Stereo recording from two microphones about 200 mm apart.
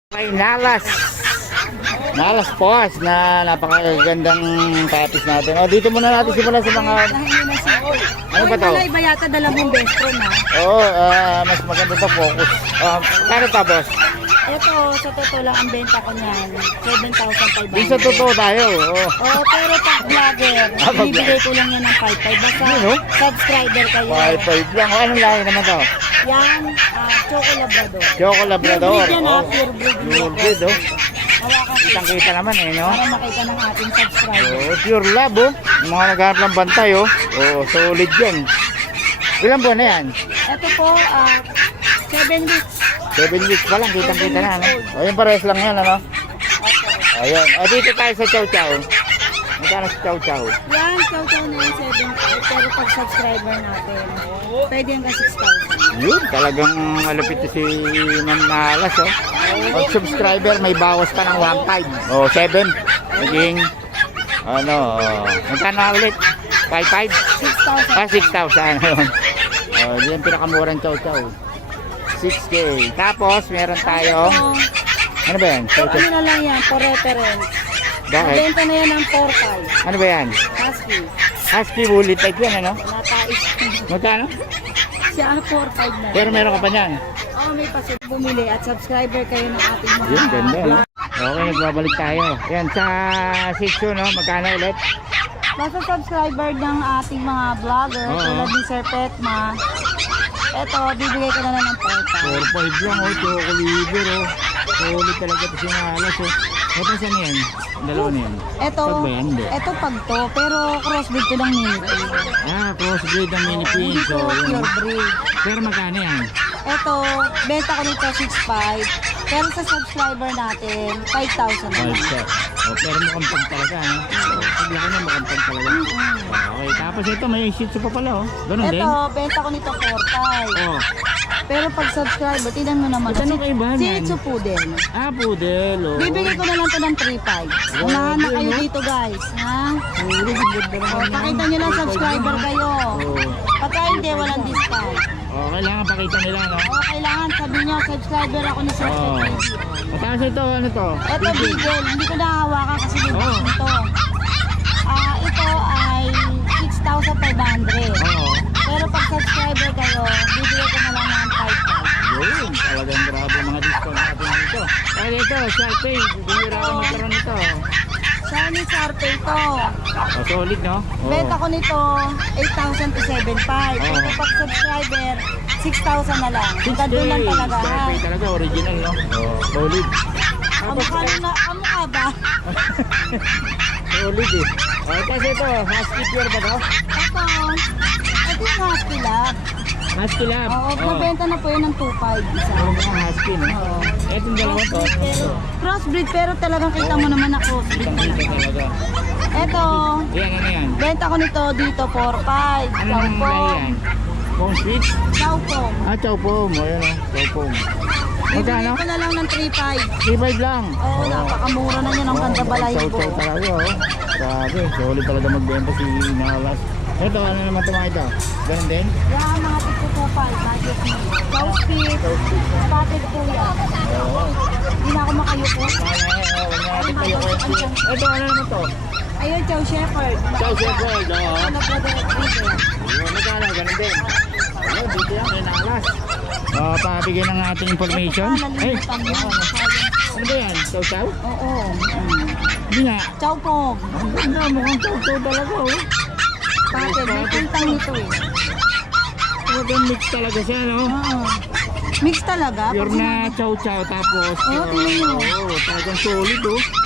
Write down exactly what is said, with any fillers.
May Nalas Nalas Poas na napakagandang kapis natin. O, dito muna natin simula sa mga ano ba ito? Ay, bayata dala mong bestro na. Oo, uh, mas maganda ito, focus. Uh, Kano ito, boss? Ito, sa totoo lang ang benta ko niyan, seven thousand five hundred. Di sa totoo tayo. Oo, oh, pero pag vlogger, ah, bibigay ko lang yan ng five five. Basta no? Subscriber kayo. five five lang. O, anong lahi naman ito? Yan, uh, Choco Labrador. Choco Labrador. Pure breed yan, oh. Pure breed. Pure breed, oh. Kitang-kita naman eh, no? Para makita ng ating subscriber. Oh, pure lab, oh. Mga naghanap ng bantay, oh. Oh, solid yan. Ilan buwan na yan? Ito po, uh, seven weeks. seven weeks pa lang, kitang-kita na, no? O, yung pares lang yan, ano? Okay. Ayan. O, dito tayo sa Chow Chow. Magkano sa Chow Chow? Yan, Chow Chow na yung seven. Pero pag subscriber natin, pwede yung ka six thousand. Yun, talagang malupit si Ma'am Nalas, oh. Pag subscriber, may bawas pa ng one five. O, seven. Naging, ano, oh. Magkano ulit? five five? six thousand. Ah, six thousand. O, yan pinakamurang Chow Chow. six K. Tapos, meron tayong, ano ba yan? So, ano na lang yan, for reference. Bakit? Benta na yan ng four five. Ano ba yan? Husky. Husky bully type yan, ano? Natais. Magkano? Siya four five na. Pero meron ka pa niyan? Oo, oh, may pasok bumili at subscriber kayo ng ating mga yun, ganda, vlog. Okay, nagbabalik tayo. Yan, sa six two, no? Magkano ulit? Basta subscriber ng ating mga vlogger, oh, tulad ni Sir Petma. Ito, bibigay ko na lang ng four five. four five lang, oh. Choco liver, oh. Solid talaga ito si Nalas, oh. Ito saan yan? Dalawa na yan? Ito, ito pag to, pero crossbreed to ng mini pin. Ah, crossbreed ng mini pin. So, pure breed. Pero magkano yan? Ito, benta ko nito six five. Pero sa subscriber natin, five thousand. five thousand. Oh, pero makampag talaga, no? Sabi ko na makampag talaga. Mm-hmm. Okay, tapos ito, may shih tzu pa pala, oh. Ganun ito, din? Ito, benta ko nito four five. Oh. Pero pag subscriber, tinan mo naman. Ito si, si Itzu Poodle. Ah, Poodle, oh. Bibigay ko na lang ito ng three five. Unahan na kayo dito, guys. Ha? Oh, pakita nyo lang, subscriber kayo. Oh. Pagka hindi, walang discount. Oh, kailangan pakita nila, no? Oh, kailangan. Sabi nyo, subscriber ako ni Sir oh. Tapos ito, ano to? Ito, Beagle. Hindi ko nahawakan kasi libre oh. Ito. Ah, uh, ito ay six thousand five hundred. Oh. Pero pag subscriber kayo, bibigay ko na lang ng five five. Yun, talagang grabe mga discount natin dito. Kaya ito, Sharpay, bibira ko magkaroon nito. Shiny Sharpay ito. Oh, solid, no? Oh. Benta ko nito, eight thousand to seven five. Oh. Pero pag subscriber, six thousand na lang. Doon lang talaga. Sharpay talaga, original, no? Oh, solid. Kamukha na, kamukha ba? Solid eh. Oh, kasi ito, Husky pure ba ito? Ito. Ito yung Husky Lab. Husky Lab? Oo, oh. Nabenta na po yun ng two five. Oo, oh, Husky, no? Oo. Itong dalawa to? Crossbreed, pero talagang kita mo naman na crossbreed talaga. Ito. Yan, ano yan? Benta ko nito dito, four five. Anong lahi yan? Pong Switch? Chow Pong. Ah, Chow Pong. O, yan o. Chow Pong. Bibigyan ko na lang ng three five. three five lang? Oo, oh, napakamura na niya ng ganda balay ko. Chow Chow talaga, o. Sabi, solid talaga magbenta si Nalas. Ito, ano naman ito mga ito? Ganun din? Yan, mga pito two five. Chow Speed. Spotted po yan. Oo. Hindi na ako makayuko. Oo, natin kayo. Ito, ano naman ito? Ayun, Chow Shepherd. Chow Shepherd, oo. Ano po din? Magkano, ganun din. Ayun, dito yan, may Nalas. Uh, pabigyan ng ating information. Ay, ano ba yan? Chow Chow? Oo. Hindi nga. Chow Pong. Ang ganda, mukhang Chow Chow talaga, oh. Pati, may kuntang nito eh. Talagang mix talaga siya, no? Oo. Mix talaga. Pure na Chow Chow, tapos... Oo, tingnan nyo. Oo, talagang solid, oh.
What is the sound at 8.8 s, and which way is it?
Speech, 45° left (ahead or behind).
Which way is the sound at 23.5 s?
40° left (ahead or behind).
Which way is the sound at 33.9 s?
35° left (ahead or behind).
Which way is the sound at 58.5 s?
5° left (ahead or behind).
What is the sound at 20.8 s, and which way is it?
Goose, centre (ahead or behind).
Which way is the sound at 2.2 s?
25° left (ahead or behind).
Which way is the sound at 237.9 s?
10° right (ahead or behind).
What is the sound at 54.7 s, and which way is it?
Speech, 50° left (ahead or behind).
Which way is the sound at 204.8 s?
Centre (ahead or behind).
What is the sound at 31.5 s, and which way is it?
Speech, 40° left (ahead or behind).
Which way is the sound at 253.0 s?
15° right (ahead or behind).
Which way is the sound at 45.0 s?
10° left (ahead or behind).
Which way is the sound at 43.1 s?
50° left (ahead or behind).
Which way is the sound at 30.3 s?
55° left (ahead or behind).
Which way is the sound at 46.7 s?
40° left (ahead or behind).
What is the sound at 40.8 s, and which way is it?
Speech, 45° left (ahead or behind).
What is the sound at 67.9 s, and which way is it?
Speech, centre (ahead or behind).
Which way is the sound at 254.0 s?
Centre (ahead or behind).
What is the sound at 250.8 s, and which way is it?
Fowl, centre (ahead or behind).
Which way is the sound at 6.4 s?
10° left (ahead or behind).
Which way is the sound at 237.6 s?
Centre (ahead or behind).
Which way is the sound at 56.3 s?
5° right (ahead or behind).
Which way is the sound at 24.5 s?
Centre (ahead or behind).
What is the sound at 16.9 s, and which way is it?
Speech, 50° left (ahead or behind).